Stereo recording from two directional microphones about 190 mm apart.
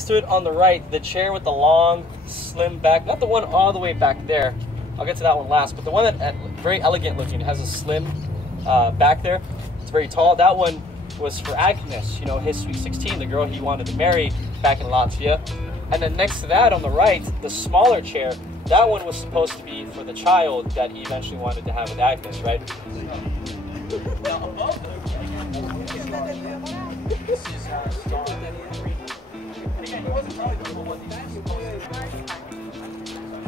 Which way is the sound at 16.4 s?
25° right (ahead or behind).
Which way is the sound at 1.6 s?
30° right (ahead or behind).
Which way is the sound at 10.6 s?
Centre (ahead or behind).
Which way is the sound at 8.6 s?
30° right (ahead or behind).